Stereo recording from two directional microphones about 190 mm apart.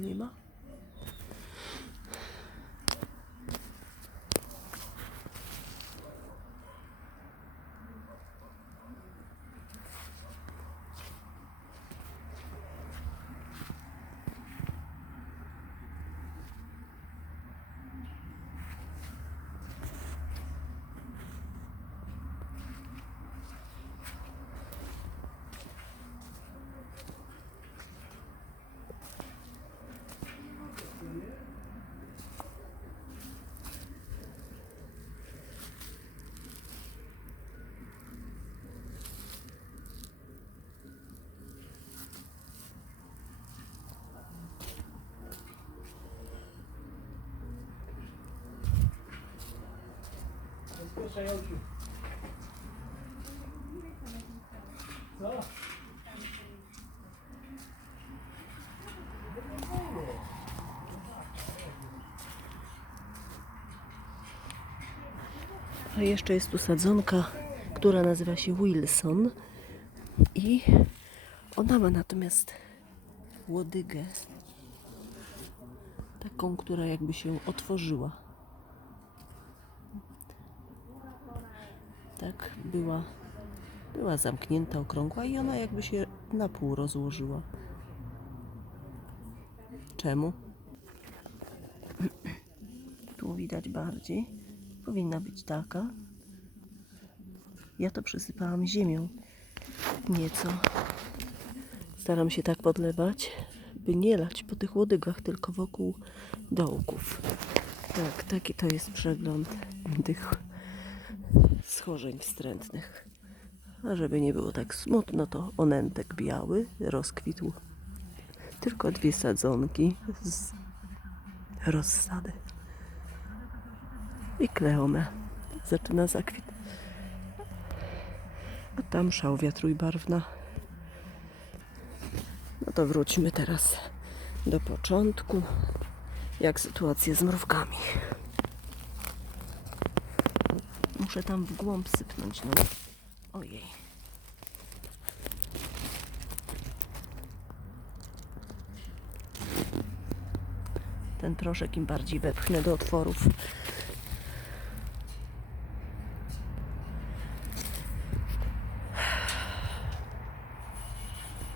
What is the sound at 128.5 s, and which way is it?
Speech, 5° right (ahead or behind).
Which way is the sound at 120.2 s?
20° left (ahead or behind).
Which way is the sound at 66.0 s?
Centre (ahead or behind).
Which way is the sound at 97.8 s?
15° left (ahead or behind).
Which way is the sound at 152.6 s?
15° left (ahead or behind).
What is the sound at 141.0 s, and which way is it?
Speech, centre (ahead or behind).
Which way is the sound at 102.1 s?
5° left (ahead or behind).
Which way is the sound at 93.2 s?
5° left (ahead or behind).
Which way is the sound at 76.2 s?
40° left (ahead or behind).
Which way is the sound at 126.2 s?
10° left (ahead or behind).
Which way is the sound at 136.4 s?
20° left (ahead or behind).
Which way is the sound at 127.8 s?
5° right (ahead or behind).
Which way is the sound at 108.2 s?
5° left (ahead or behind).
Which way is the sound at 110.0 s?
10° left (ahead or behind).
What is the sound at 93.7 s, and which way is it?
Speech, 10° left (ahead or behind).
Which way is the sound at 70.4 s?
50° left (ahead or behind).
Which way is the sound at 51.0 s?
50° left (ahead or behind).